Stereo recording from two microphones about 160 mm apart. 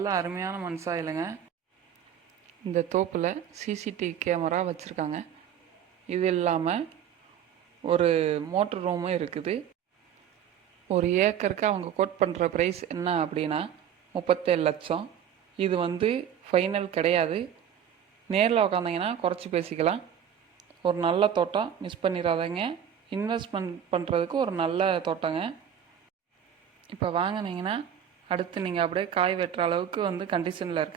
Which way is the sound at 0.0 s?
20° right (ahead or behind).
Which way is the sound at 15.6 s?
35° right (ahead or behind).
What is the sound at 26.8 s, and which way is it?
A woman's voice, 35° right (ahead or behind).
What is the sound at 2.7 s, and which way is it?
Speech, 50° right (ahead or behind).